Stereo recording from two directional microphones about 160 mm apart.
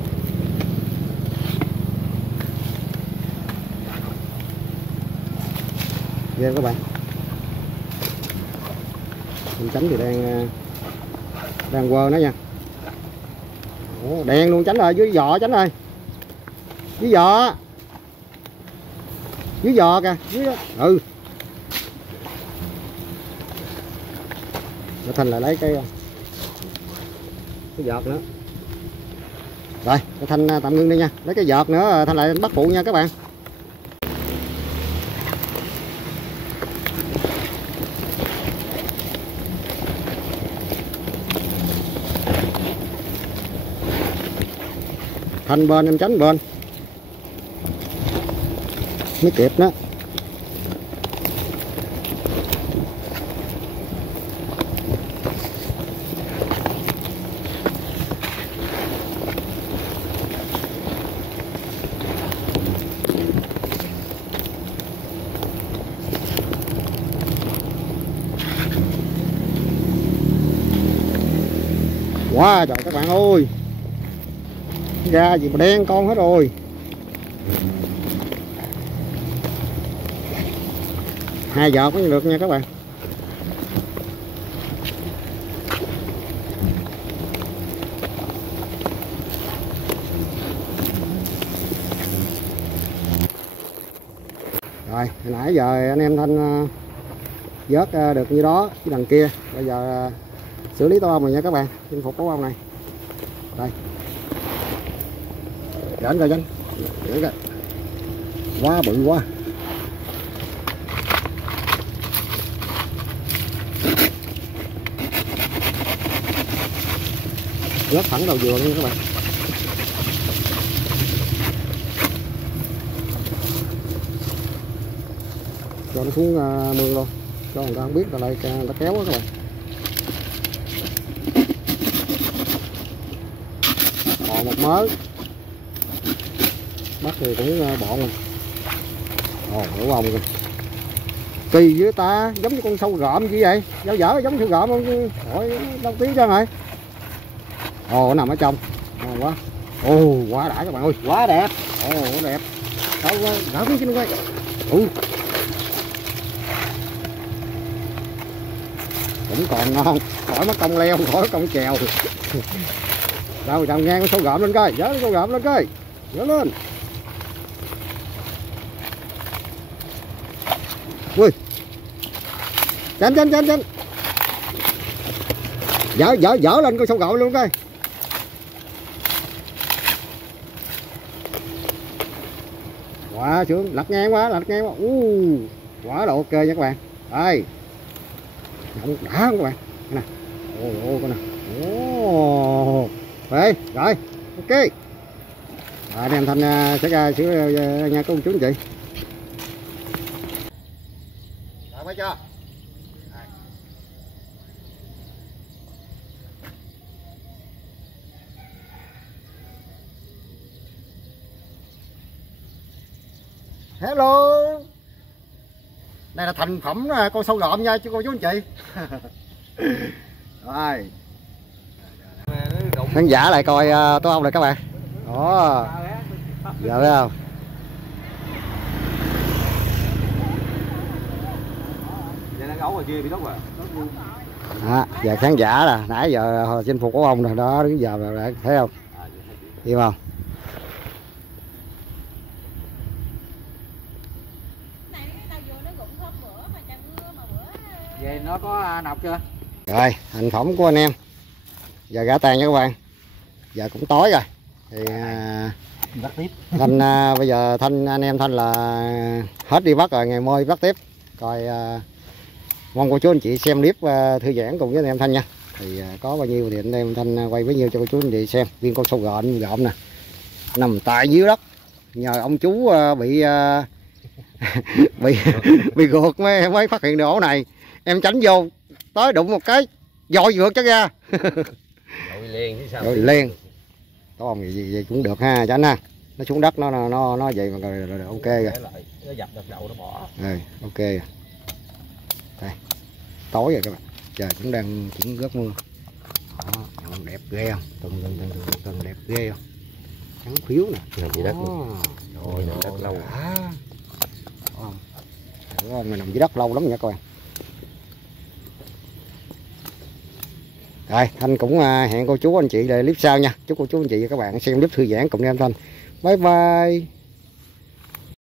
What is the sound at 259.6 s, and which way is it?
Speech, 5° right (ahead or behind).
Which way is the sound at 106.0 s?
30° right (ahead or behind).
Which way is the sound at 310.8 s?
5° right (ahead or behind).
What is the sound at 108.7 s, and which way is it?
Speech, 30° right (ahead or behind).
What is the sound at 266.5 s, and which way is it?
Speech, 10° right (ahead or behind).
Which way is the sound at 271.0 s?
10° right (ahead or behind).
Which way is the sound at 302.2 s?
35° right (ahead or behind).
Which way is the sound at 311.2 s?
20° right (ahead or behind).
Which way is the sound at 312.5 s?
5° right (ahead or behind).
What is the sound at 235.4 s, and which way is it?
Speech, 20° right (ahead or behind).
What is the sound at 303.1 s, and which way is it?
Speech, 10° right (ahead or behind).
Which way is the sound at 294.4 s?
5° right (ahead or behind).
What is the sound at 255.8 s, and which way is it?
Speech, centre (ahead or behind).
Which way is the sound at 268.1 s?
5° right (ahead or behind).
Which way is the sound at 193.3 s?
10° right (ahead or behind).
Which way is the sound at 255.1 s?
20° right (ahead or behind).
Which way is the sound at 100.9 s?
35° right (ahead or behind).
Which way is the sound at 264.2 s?
20° right (ahead or behind).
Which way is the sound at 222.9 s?
10° right (ahead or behind).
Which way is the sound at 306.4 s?
25° right (ahead or behind).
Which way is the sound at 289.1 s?
10° left (ahead or behind).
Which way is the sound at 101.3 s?
10° right (ahead or behind).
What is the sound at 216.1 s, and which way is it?
Speech, 10° right (ahead or behind).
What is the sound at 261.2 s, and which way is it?
Speech, 25° right (ahead or behind).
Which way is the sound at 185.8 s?
5° right (ahead or behind).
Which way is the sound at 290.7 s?
5° right (ahead or behind).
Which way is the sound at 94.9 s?
10° right (ahead or behind).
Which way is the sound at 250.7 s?
Centre (ahead or behind).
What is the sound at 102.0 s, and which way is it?
Speech, 25° right (ahead or behind).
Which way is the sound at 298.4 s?
15° right (ahead or behind).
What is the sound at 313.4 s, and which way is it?
Speech, 25° right (ahead or behind).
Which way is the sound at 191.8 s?
10° right (ahead or behind).